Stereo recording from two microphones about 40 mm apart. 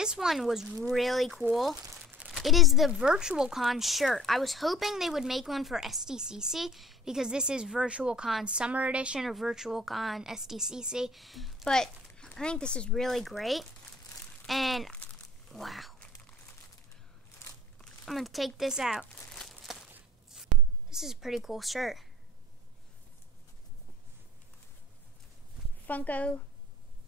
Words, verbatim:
This one was really cool. It is the VirtualCon shirt. I was hoping they would make one for S D C C because this is VirtualCon Summer Edition or VirtualCon S D C C. But I think this is really great. And, wow. I'm going to take this out. This is a pretty cool shirt. Funko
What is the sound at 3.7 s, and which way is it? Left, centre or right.
A woman's voice, centre.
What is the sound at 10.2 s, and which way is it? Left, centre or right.
Speech, centre.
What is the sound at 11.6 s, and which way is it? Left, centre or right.
Speech, centre.